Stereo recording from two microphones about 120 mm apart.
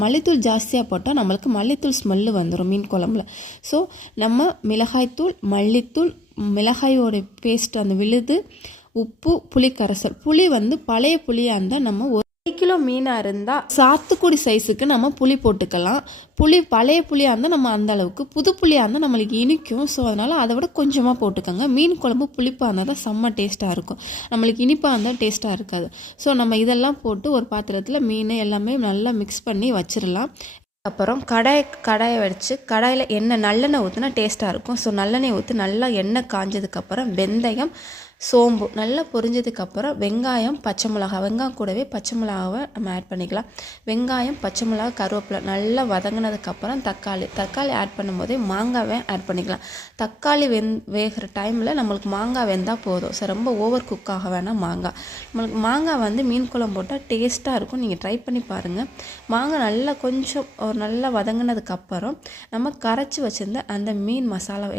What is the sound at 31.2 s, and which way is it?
Speech, 20° left (ahead or behind).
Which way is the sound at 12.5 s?
40° left (ahead or behind).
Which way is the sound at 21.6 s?
85° left.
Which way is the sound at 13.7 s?
85° left.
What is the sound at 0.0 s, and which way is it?
A woman's voice, 85° left.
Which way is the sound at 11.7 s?
80° left.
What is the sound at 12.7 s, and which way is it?
A woman's voice, 30° left (ahead or behind).